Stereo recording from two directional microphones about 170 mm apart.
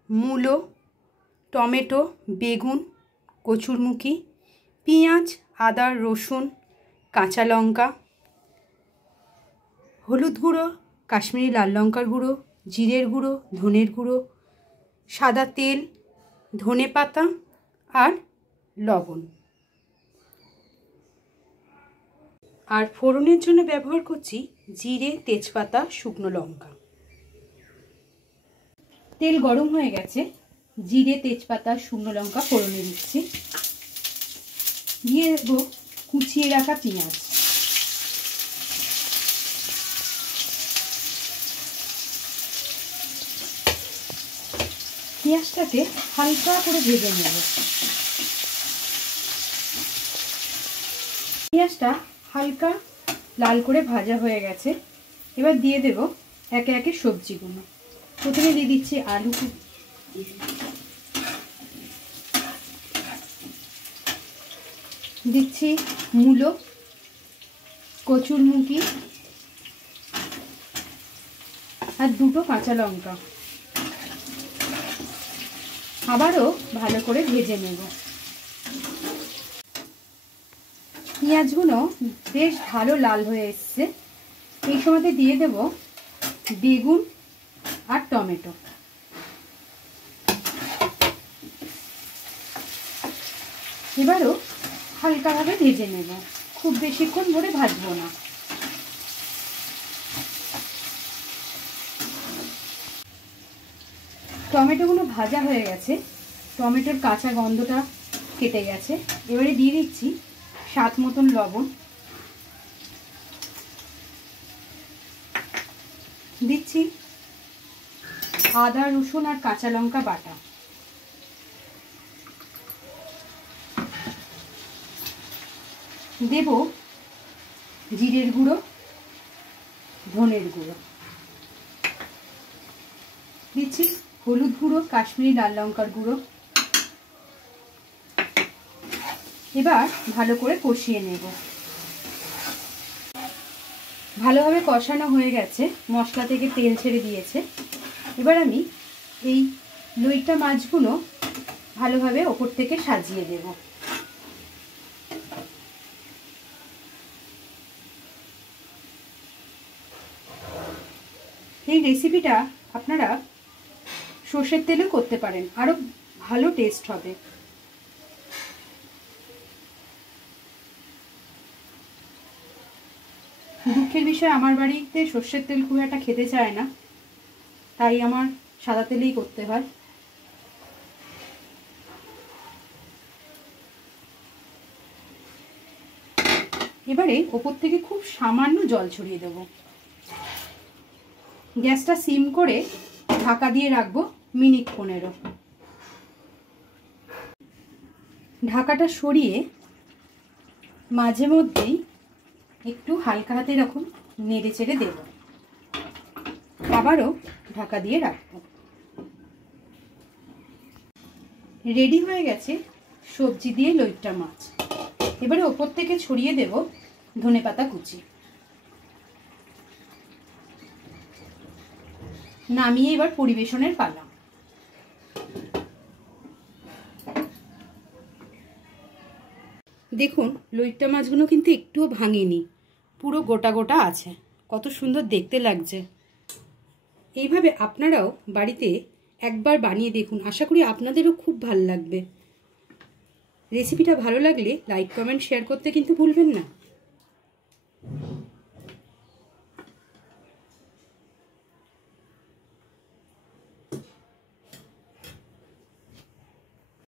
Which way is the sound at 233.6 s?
40° right (ahead or behind).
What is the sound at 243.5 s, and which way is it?
A woman's voice, 75° right (ahead or behind).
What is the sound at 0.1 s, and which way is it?
Speech, centre (ahead or behind).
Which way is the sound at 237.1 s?
75° right (ahead or behind).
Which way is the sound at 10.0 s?
5° left (ahead or behind).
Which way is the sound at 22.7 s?
Centre (ahead or behind).